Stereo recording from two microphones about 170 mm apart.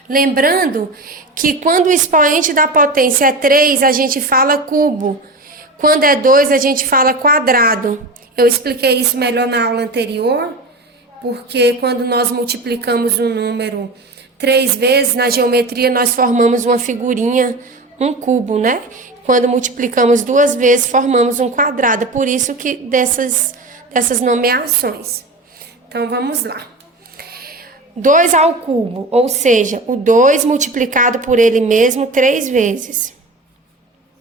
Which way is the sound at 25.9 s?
75° right (ahead or behind).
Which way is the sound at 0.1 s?
55° right (ahead or behind).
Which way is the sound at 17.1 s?
50° right (ahead or behind).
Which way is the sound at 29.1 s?
40° right (ahead or behind).